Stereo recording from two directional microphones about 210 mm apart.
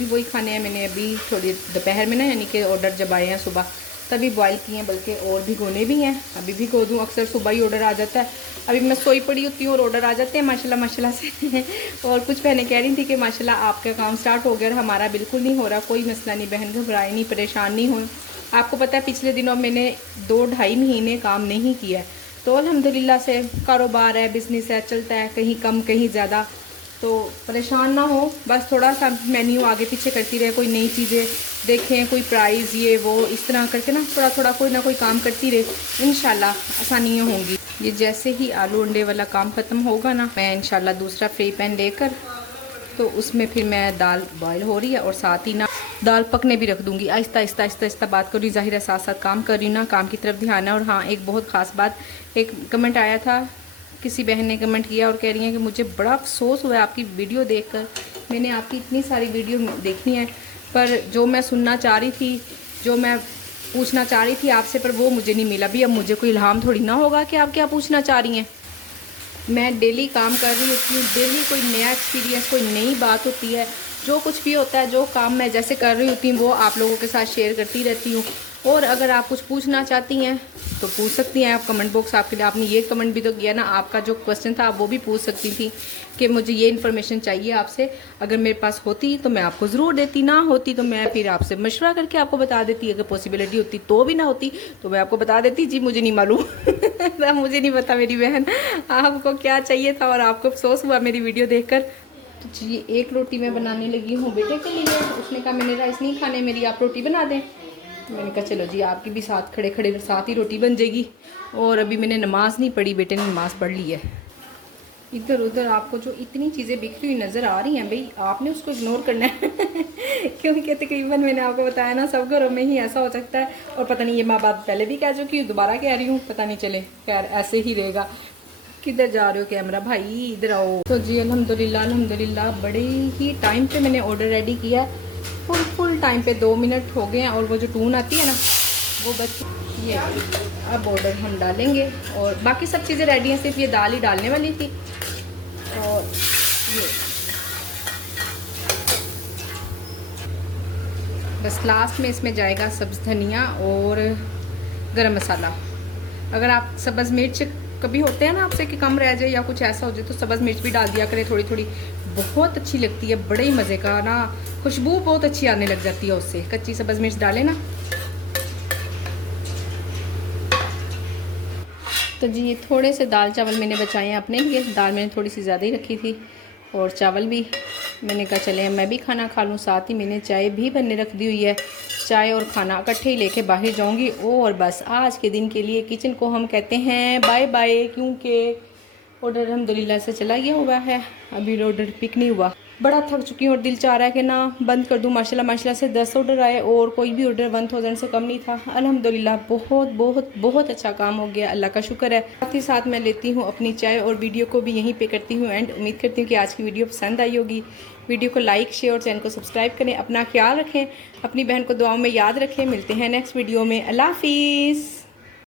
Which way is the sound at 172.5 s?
40° left (ahead or behind).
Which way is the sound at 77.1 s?
45° left (ahead or behind).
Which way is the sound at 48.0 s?
55° left (ahead or behind).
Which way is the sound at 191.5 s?
45° left (ahead or behind).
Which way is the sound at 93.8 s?
40° left (ahead or behind).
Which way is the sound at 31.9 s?
50° left (ahead or behind).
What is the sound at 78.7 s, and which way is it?
Speech, 50° left (ahead or behind).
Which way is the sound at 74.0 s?
35° left (ahead or behind).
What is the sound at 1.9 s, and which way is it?
Sizzle, 50° left (ahead or behind).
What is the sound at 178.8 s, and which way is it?
Speech, 45° left (ahead or behind).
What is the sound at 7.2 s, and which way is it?
Sizzle, 45° left (ahead or behind).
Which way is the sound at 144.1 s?
45° left (ahead or behind).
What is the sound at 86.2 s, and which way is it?
Speech, 50° left (ahead or behind).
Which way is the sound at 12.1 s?
50° left (ahead or behind).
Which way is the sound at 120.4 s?
35° right (ahead or behind).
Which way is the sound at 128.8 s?
40° right (ahead or behind).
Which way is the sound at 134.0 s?
30° left (ahead or behind).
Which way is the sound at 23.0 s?
45° left (ahead or behind).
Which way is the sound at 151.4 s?
50° left (ahead or behind).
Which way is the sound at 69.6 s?
45° left (ahead or behind).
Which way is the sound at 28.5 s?
45° left (ahead or behind).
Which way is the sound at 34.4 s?
50° left (ahead or behind).